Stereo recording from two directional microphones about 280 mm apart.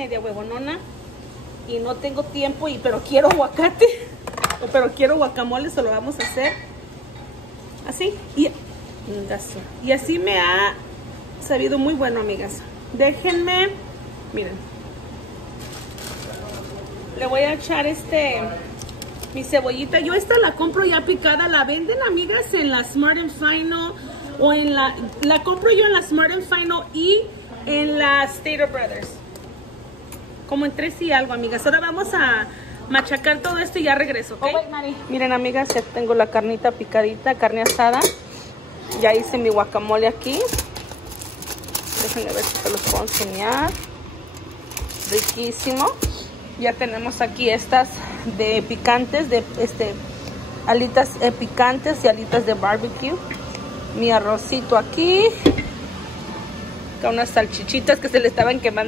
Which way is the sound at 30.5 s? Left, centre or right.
Centre.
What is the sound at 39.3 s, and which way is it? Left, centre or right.
Speech, centre.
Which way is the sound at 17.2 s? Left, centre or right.
Centre.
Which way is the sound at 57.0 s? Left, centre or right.
Centre.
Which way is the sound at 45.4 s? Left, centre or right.
Centre.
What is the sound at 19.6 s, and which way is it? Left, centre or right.
A woman's voice, centre.